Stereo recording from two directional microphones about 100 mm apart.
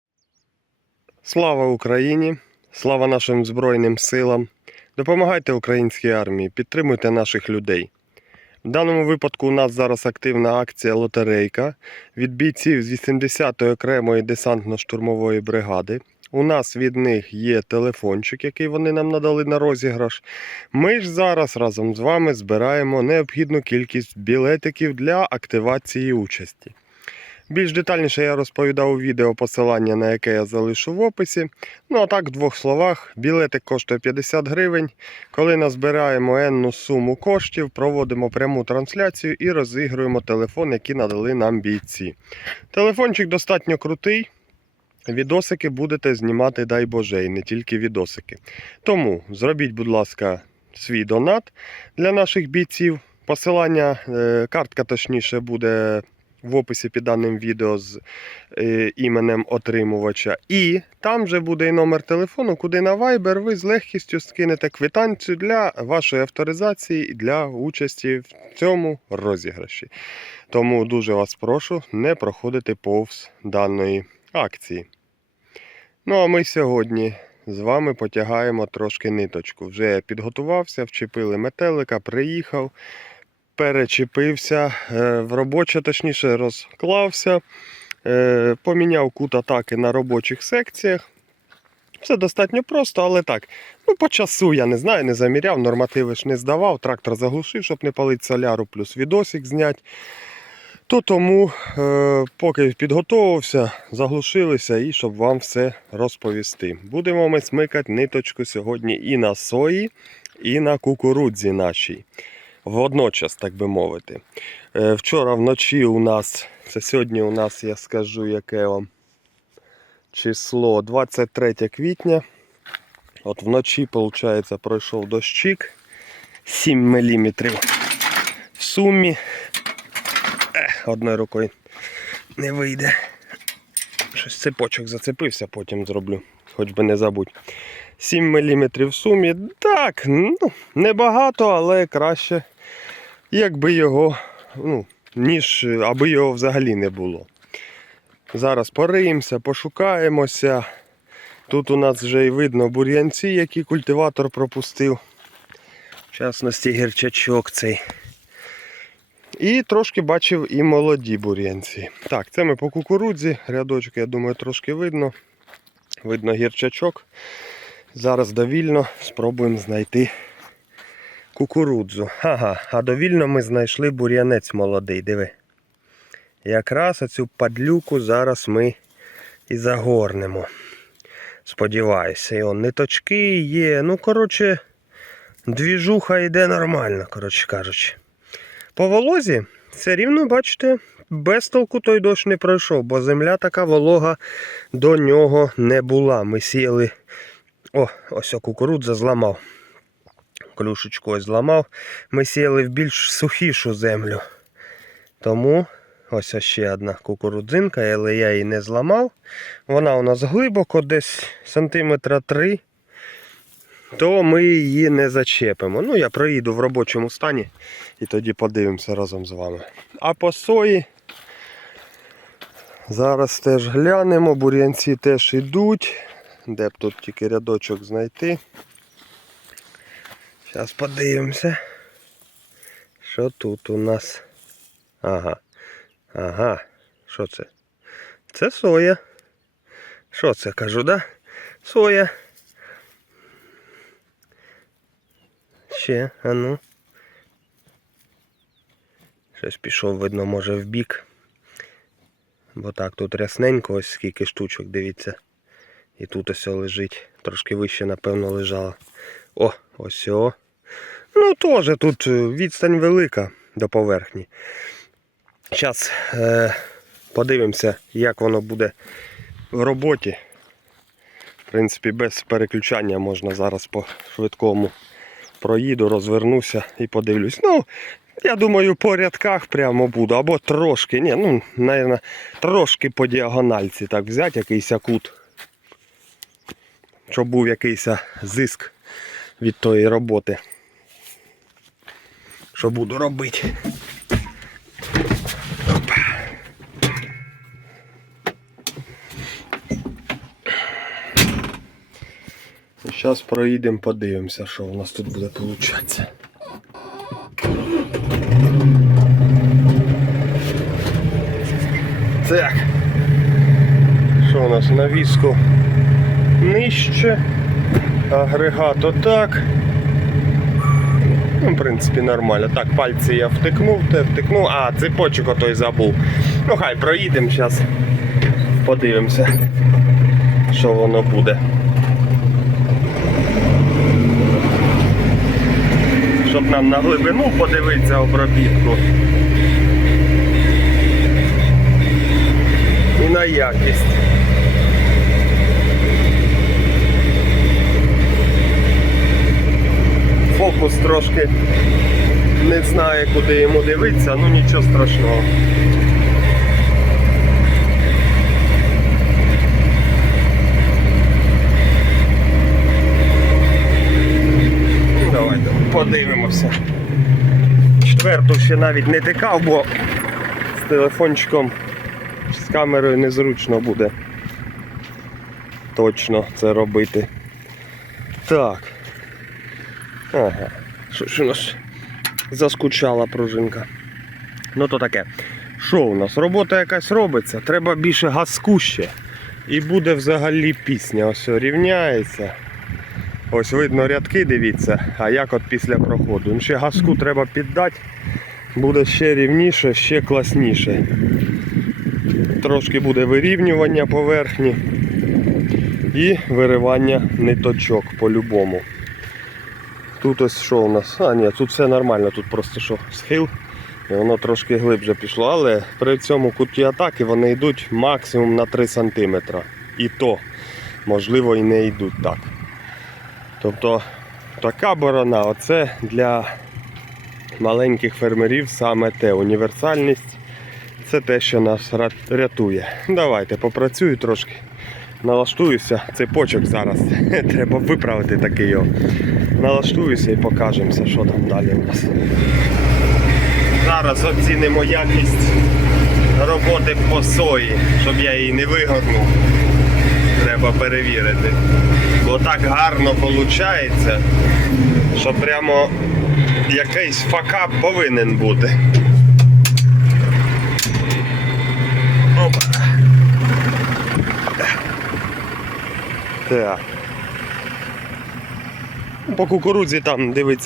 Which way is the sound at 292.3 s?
25° left (ahead or behind).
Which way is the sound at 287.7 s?
35° left (ahead or behind).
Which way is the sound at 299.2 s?
55° left (ahead or behind).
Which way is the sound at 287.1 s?
25° left (ahead or behind).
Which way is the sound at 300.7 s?
25° left (ahead or behind).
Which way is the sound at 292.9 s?
55° left (ahead or behind).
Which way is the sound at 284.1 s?
35° left (ahead or behind).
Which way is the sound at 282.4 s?
20° left (ahead or behind).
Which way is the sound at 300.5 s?
50° left (ahead or behind).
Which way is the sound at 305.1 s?
50° right (ahead or behind).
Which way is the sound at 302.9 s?
5° left (ahead or behind).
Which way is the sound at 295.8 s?
15° left (ahead or behind).